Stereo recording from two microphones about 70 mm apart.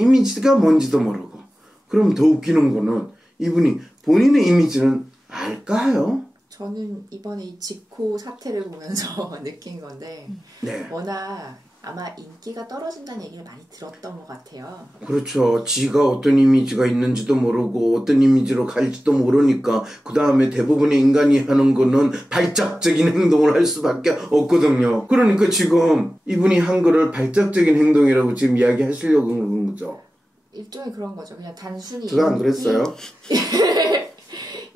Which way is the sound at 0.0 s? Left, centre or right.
Centre.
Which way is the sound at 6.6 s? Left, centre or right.
Right.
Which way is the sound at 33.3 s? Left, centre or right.
Right.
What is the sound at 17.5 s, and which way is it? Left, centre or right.
Speech, centre.